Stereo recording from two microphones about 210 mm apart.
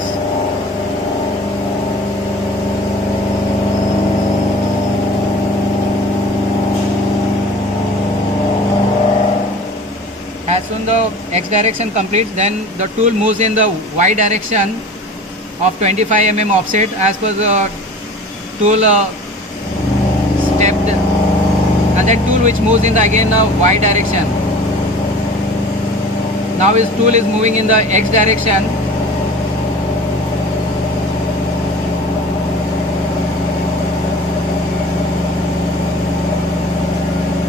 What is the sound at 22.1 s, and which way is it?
Speech, 35° right (ahead or behind).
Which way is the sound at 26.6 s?
35° right (ahead or behind).